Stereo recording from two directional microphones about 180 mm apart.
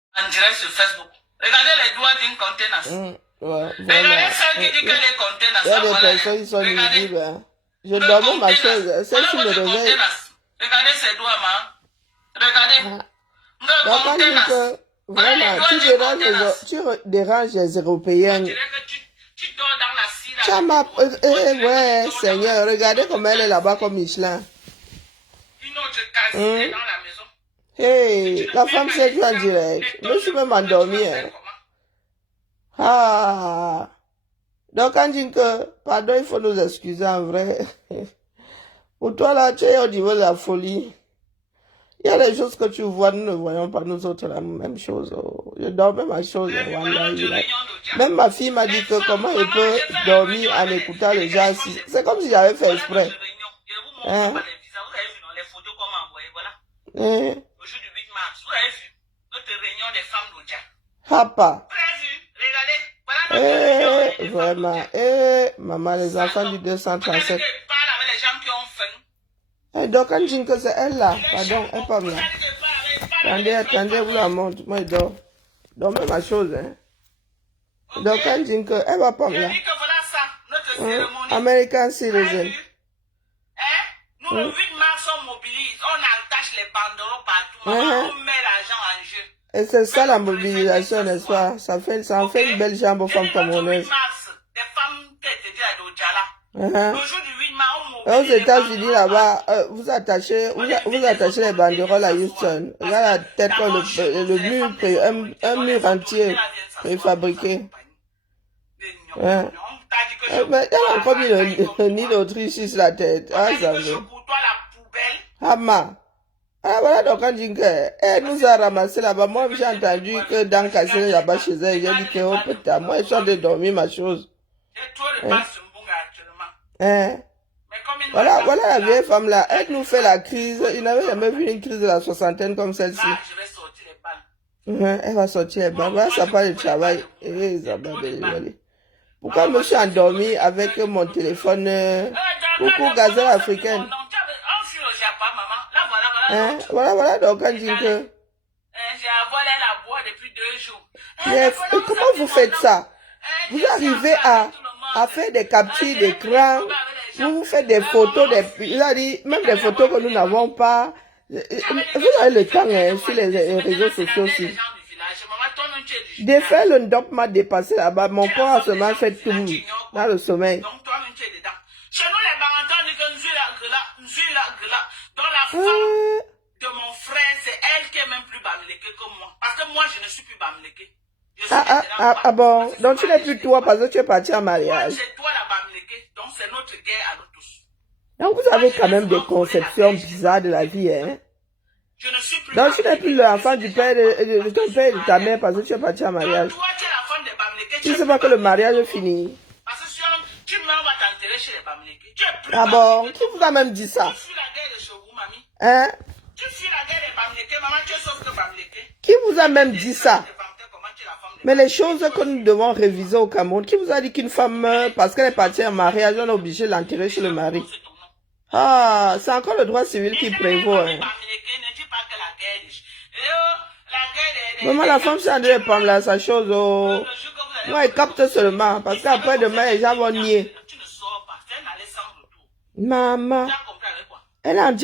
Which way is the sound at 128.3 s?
15° right (ahead or behind).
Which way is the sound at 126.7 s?
20° right (ahead or behind).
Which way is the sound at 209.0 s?
10° right (ahead or behind).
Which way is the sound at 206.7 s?
40° left (ahead or behind).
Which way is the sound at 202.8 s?
10° right (ahead or behind).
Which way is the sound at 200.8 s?
45° left (ahead or behind).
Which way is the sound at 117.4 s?
20° right (ahead or behind).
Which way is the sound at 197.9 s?
10° right (ahead or behind).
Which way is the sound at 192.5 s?
10° right (ahead or behind).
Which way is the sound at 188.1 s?
10° right (ahead or behind).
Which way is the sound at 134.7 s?
15° right (ahead or behind).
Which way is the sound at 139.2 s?
15° right (ahead or behind).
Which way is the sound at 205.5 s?
15° right (ahead or behind).